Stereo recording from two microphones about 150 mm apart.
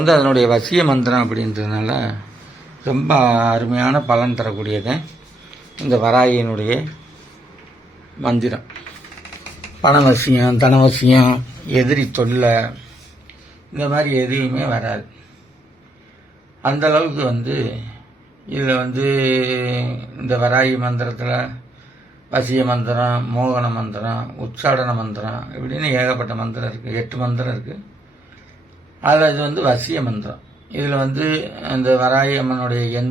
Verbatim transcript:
வந்து அதனுடைய வசிய மந்திரம் அப்படின்றதுனால ரொம்ப அருமையான பலன் தரக்கூடியது இந்த வராகியினுடைய மந்திரம். பணவசியம், தனவசியம், எதிரி தொல்லை இந்த மாதிரி எதுவுமே வராது. அந்தளவுக்கு வந்து இதில் வந்து இந்த வராகி மந்திரத்தில் வசிய மந்திரம், மோகன மந்திரம், உச்சாடன மந்திரம் இப்படின்னு ஏகப்பட்ட மந்திரம் இருக்குது. எட்டு மந்திரம் இருக்குது. அதில் இது வந்து வசிய மந்திரம். இதில் வந்து அந்த வராகி அம்மனுடைய எந்த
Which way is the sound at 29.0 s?
10° right (ahead or behind).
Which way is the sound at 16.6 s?
10° right (ahead or behind).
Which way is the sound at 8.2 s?
Centre (ahead or behind).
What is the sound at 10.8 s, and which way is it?
Speech, 40° left (ahead or behind).